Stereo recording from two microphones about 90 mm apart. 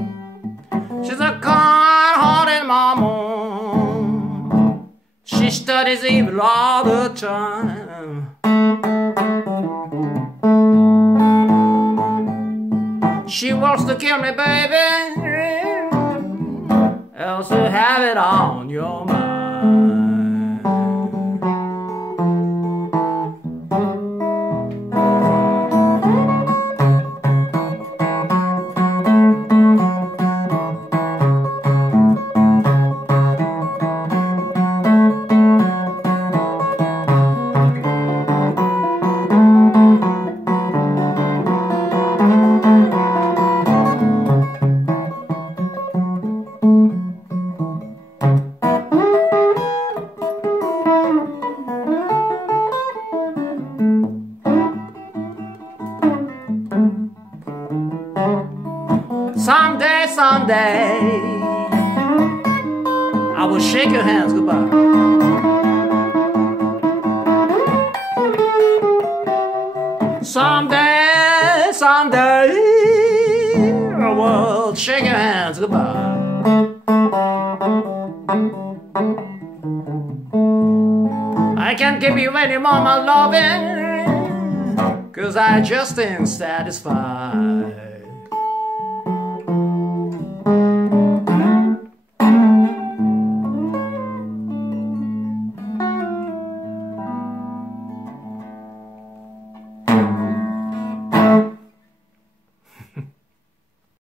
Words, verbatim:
She's a kind-hearted mama. She studies evil all the time. She wants to kill me, baby, else you have it on your mind. Someday, someday, I will shake your hands goodbye. Someday, someday, I will shake your hands goodbye. I can't give you any more my loving, 'cause I just ain't satisfied.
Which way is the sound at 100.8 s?
45° left (ahead or behind).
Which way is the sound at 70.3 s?
Centre (ahead or behind).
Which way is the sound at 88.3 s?
35° left (ahead or behind).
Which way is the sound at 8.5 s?
35° left (ahead or behind).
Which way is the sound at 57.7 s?
35° left (ahead or behind).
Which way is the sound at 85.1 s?
5° right (ahead or behind).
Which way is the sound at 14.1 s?
10° right (ahead or behind).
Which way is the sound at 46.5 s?
40° left (ahead or behind).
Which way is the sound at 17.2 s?
15° left (ahead or behind).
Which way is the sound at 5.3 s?
5° left (ahead or behind).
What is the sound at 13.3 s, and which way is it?
Music, centre (ahead or behind).